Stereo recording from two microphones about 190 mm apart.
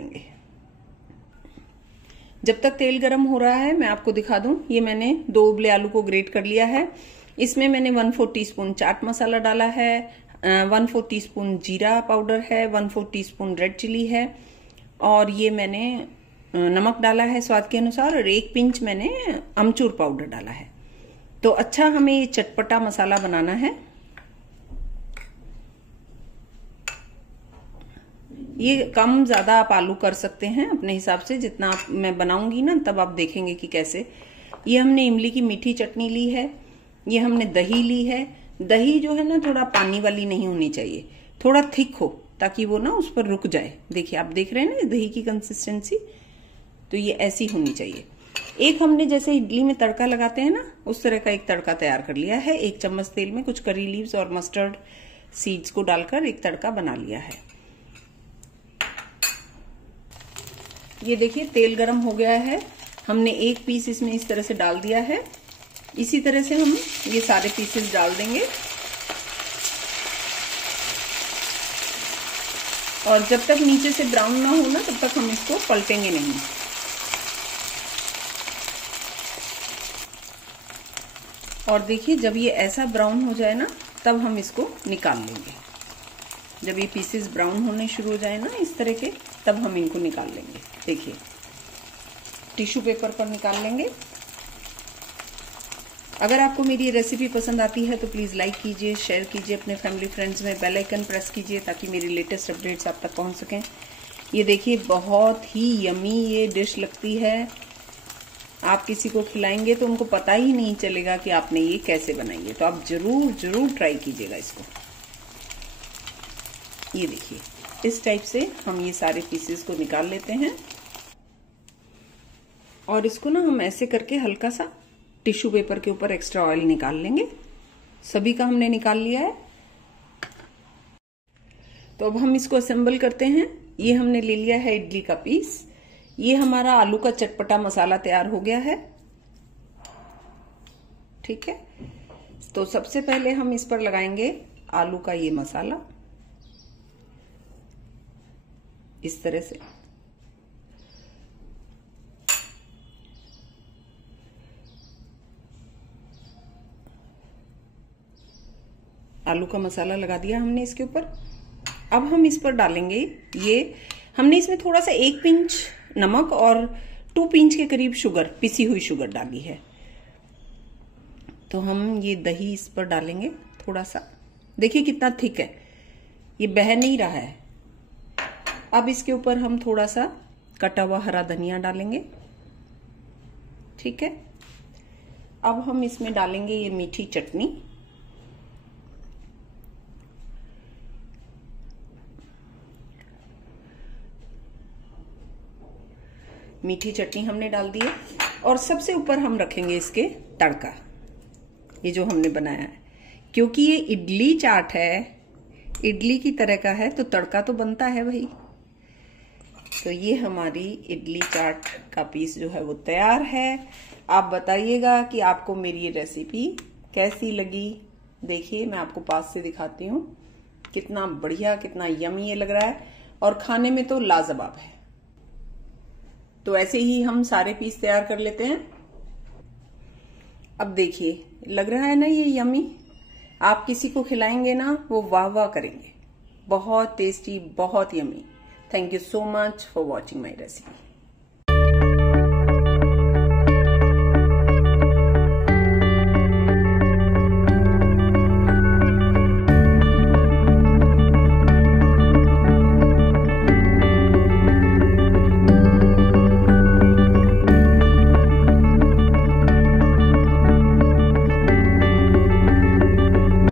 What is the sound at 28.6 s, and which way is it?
Speech, 50° right (ahead or behind).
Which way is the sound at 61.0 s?
30° right (ahead or behind).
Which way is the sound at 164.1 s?
45° right (ahead or behind).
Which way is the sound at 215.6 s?
25° right (ahead or behind).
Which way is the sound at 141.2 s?
50° right (ahead or behind).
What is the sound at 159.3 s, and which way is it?
A woman's voice, 45° right (ahead or behind).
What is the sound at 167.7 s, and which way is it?
A woman's voice, 45° right (ahead or behind).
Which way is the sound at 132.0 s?
45° right (ahead or behind).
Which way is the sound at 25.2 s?
10° left (ahead or behind).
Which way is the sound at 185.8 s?
35° right (ahead or behind).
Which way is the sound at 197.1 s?
55° right (ahead or behind).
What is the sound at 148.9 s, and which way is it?
A woman's voice, 50° right (ahead or behind).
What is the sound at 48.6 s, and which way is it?
A woman's voice, 30° right (ahead or behind).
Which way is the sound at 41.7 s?
45° right (ahead or behind).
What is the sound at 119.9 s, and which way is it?
Speech, 40° right (ahead or behind).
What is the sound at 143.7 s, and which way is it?
A woman's voice, 50° right (ahead or behind).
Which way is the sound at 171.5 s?
45° right (ahead or behind).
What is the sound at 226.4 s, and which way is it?
Speech, 20° right (ahead or behind).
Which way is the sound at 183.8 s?
50° right (ahead or behind).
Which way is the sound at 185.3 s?
50° right (ahead or behind).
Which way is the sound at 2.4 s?
40° right (ahead or behind).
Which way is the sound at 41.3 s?
45° right (ahead or behind).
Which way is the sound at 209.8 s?
55° right (ahead or behind).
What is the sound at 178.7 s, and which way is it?
A woman's voice, 55° right (ahead or behind).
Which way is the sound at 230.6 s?
15° right (ahead or behind).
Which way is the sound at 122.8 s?
35° left (ahead or behind).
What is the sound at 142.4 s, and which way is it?
Speech, 50° right (ahead or behind).